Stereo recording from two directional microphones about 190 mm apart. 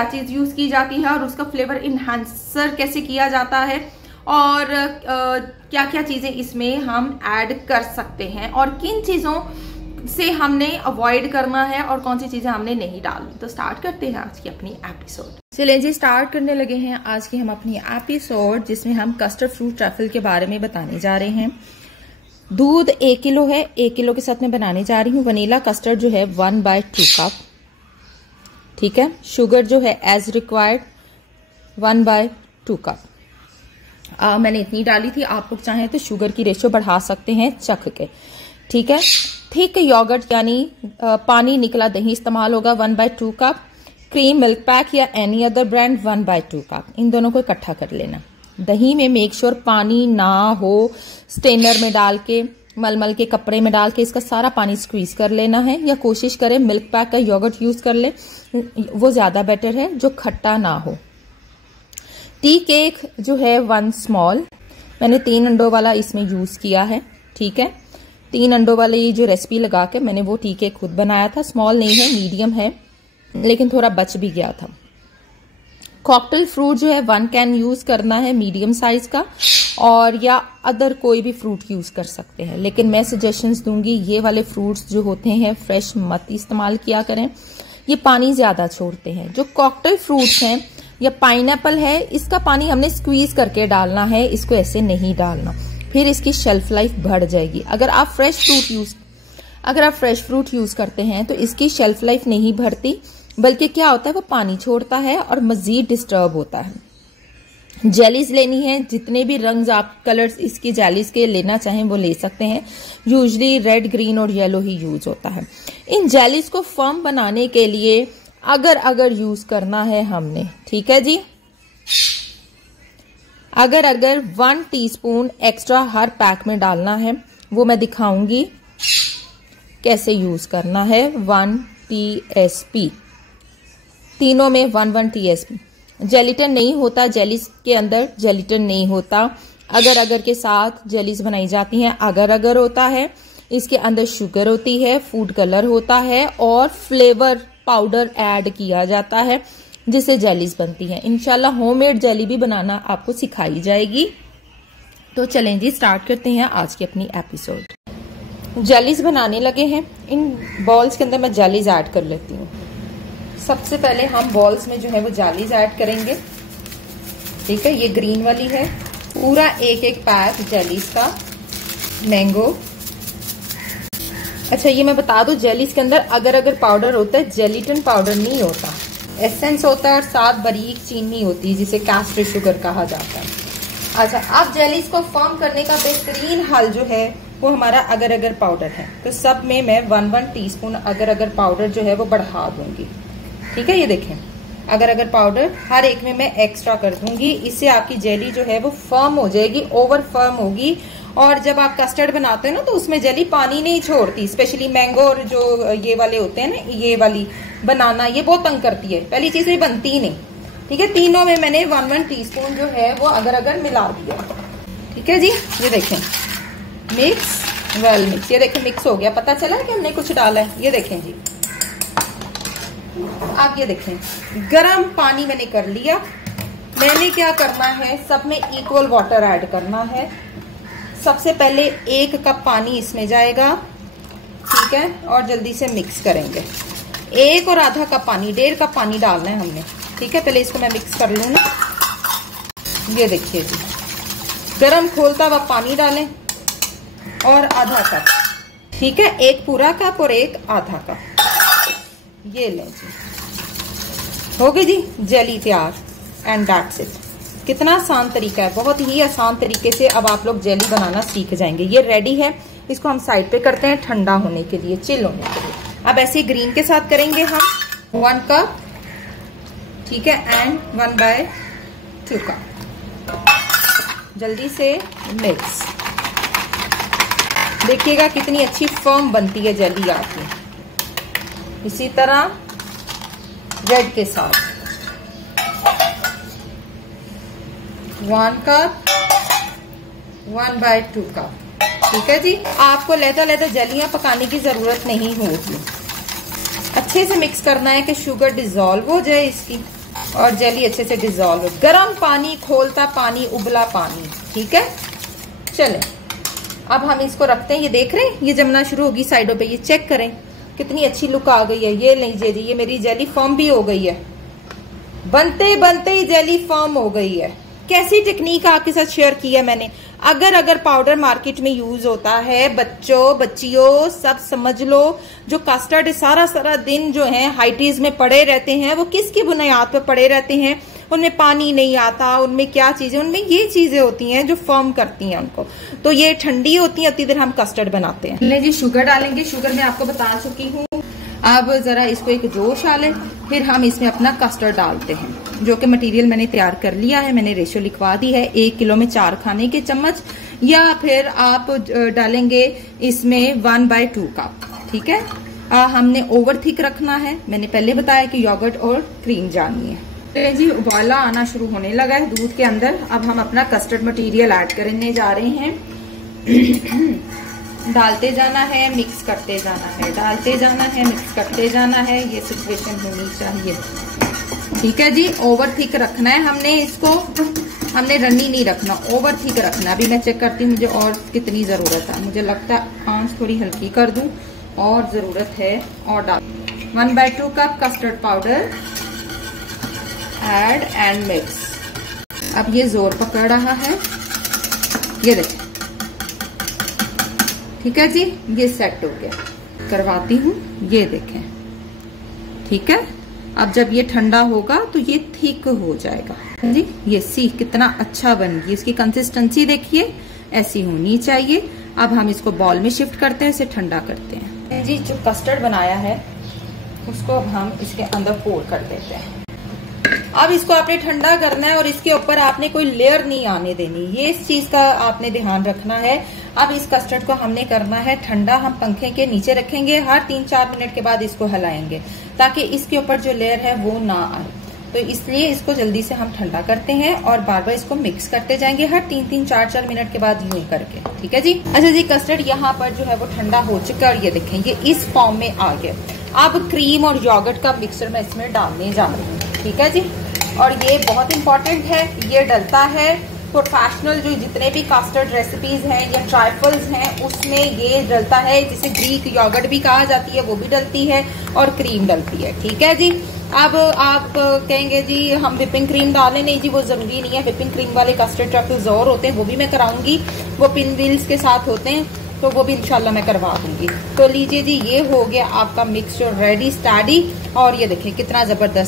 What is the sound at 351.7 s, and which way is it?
A woman's voice, 60° left (ahead or behind).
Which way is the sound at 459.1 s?
45° left (ahead or behind).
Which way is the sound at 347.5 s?
40° left (ahead or behind).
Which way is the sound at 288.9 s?
35° left (ahead or behind).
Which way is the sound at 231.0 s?
35° left (ahead or behind).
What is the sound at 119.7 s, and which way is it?
A woman's voice, 20° left (ahead or behind).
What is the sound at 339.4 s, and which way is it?
Speech, 55° left (ahead or behind).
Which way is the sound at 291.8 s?
55° left (ahead or behind).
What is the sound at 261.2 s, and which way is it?
A woman's voice, 30° left (ahead or behind).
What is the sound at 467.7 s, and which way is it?
A woman's voice, 30° left (ahead or behind).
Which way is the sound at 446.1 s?
35° left (ahead or behind).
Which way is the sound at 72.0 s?
15° left (ahead or behind).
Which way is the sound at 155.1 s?
40° left (ahead or behind).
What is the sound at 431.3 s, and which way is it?
A woman's voice, 40° left (ahead or behind).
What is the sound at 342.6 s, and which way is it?
A woman's voice, 50° left (ahead or behind).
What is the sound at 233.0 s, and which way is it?
A woman's voice, 40° left (ahead or behind).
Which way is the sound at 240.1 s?
35° left (ahead or behind).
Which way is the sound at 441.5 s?
35° left (ahead or behind).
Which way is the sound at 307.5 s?
35° left (ahead or behind).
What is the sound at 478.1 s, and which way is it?
A woman's voice, 45° left (ahead or behind).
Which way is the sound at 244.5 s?
35° left (ahead or behind).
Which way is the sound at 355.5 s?
45° left (ahead or behind).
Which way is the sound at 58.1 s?
15° left (ahead or behind).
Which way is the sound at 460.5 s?
30° left (ahead or behind).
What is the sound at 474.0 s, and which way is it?
A woman's voice, 35° left (ahead or behind).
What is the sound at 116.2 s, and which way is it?
A woman's voice, 20° left (ahead or behind).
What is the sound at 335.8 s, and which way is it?
A woman's voice, 40° left (ahead or behind).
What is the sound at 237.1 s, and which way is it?
A woman's voice, 40° left (ahead or behind).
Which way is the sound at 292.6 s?
35° left (ahead or behind).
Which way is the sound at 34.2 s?
40° left (ahead or behind).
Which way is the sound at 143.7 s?
25° left (ahead or behind).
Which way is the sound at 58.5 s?
30° left (ahead or behind).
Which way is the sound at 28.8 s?
30° left (ahead or behind).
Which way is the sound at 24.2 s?
35° left (ahead or behind).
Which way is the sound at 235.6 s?
40° left (ahead or behind).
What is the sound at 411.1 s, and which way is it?
A woman's voice, 60° left (ahead or behind).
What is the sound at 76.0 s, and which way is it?
A woman's voice, 20° left (ahead or behind).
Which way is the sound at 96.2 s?
20° left (ahead or behind).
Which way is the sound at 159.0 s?
30° left (ahead or behind).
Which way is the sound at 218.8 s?
30° left (ahead or behind).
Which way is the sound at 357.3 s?
40° left (ahead or behind).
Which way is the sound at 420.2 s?
35° left (ahead or behind).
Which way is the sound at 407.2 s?
60° left (ahead or behind).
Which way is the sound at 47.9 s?
35° left (ahead or behind).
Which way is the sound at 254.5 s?
30° left (ahead or behind).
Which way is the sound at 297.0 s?
35° left (ahead or behind).